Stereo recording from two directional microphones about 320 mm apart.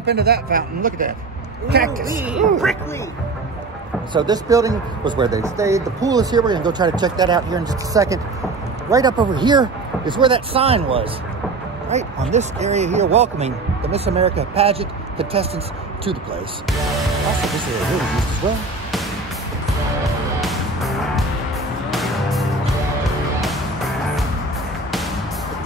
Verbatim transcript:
Into that fountain, look at that. Cactus. Ooh, prickly. So this building was where they stayed. The pool is here. We're gonna go try to check that out here in just a second. Right up over here is where that sign was. Right on this area here, welcoming the Miss America pageant contestants to the place. Also, this area here was used as well.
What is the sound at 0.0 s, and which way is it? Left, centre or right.
A man's voice, right.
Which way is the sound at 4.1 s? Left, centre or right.
Centre.